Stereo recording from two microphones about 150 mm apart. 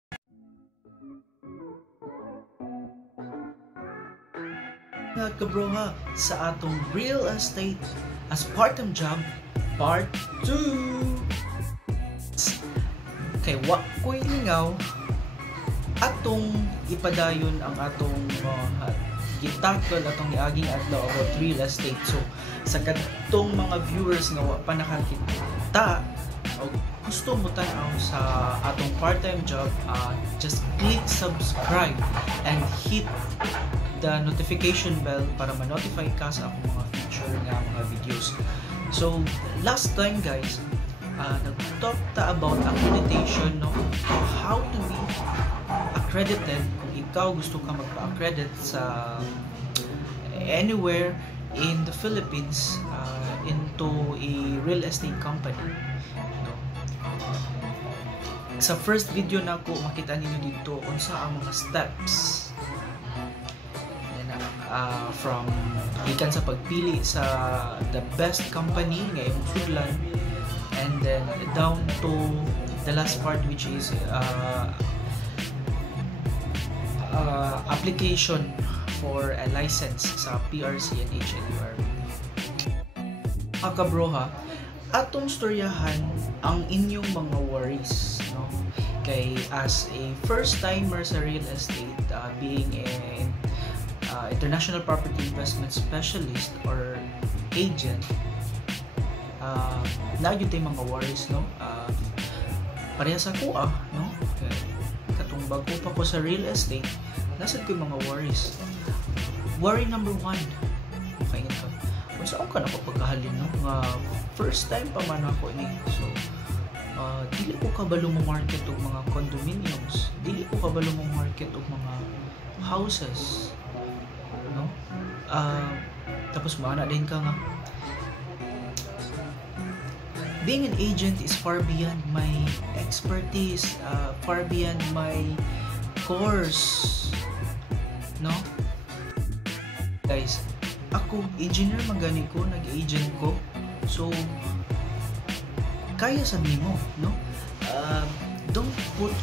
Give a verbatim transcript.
Nga kabroha sa atong real estate as part-time job part two. Kay wa ko'y lingaw atong ipadayon ang atong uh, gitakol atong niaging adlaw about real estate. So sa kadtong mga viewers nga wa pa nakakita o gusto mo tan-aw sa atong part-time job, uh, just click subscribe and hit the notification bell para ma-notify ka sa akong mga future nga mga videos. So last time guys, uh, nag-talk ta about accreditation, no? How to be accredited kung ikaw gusto ka magpa-accredit sa anywhere in the Philippines uh, into a real estate company. No? Sa first video na ko makita ninyo dito unsa ang mga steps Uh, from gikan sa pagpili sa the best company nga imong sudlan, and then down to the last part which is uh, uh, application for a license sa P R C and H L U R. Mga kabroha, atong storyahan ang inyong mga worries, no? Kay as a first timer sa real estate, uh, being a Uh, international property investment specialist or agent, uh, na yun tayo mga worries, no? Uh, pareha sa kuha, no? Okay. Katong bago pa ko sa real estate, nasad ko yung mga worries. Worry number one, okay ito, kung saan ka napapagkahalin, no? Uh, first time pa man ako ni, so uh, dili ko kabalo mo market og mga condominiums, dili ko kabalo mo market og mga houses, no? Uh, tapos maana din ka nga, being an agent is far beyond my expertise, uh, far beyond my course, no? Guys, ako engineer magani ko, nag-agent ko, so kaya sa nimo, no? Uh, don't put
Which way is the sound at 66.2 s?
10° left (ahead or behind).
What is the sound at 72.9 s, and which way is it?
Speech, 10° left (ahead or behind).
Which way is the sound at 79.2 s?
10° left (ahead or behind).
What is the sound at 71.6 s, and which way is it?
Music, centre (ahead or behind).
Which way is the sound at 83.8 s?
10° left (ahead or behind).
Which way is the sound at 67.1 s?
Centre (ahead or behind).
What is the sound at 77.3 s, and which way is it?
Speech, 10° left (ahead or behind).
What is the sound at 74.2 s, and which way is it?
Music, centre (ahead or behind).